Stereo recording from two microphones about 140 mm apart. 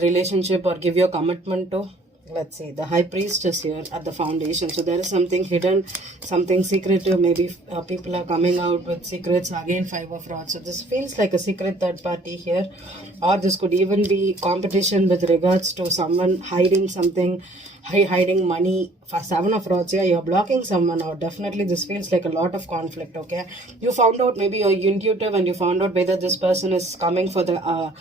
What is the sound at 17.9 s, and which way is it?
Speech, 55° right (ahead or behind).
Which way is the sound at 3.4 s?
55° right (ahead or behind).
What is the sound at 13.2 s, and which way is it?
Speech, 50° right (ahead or behind).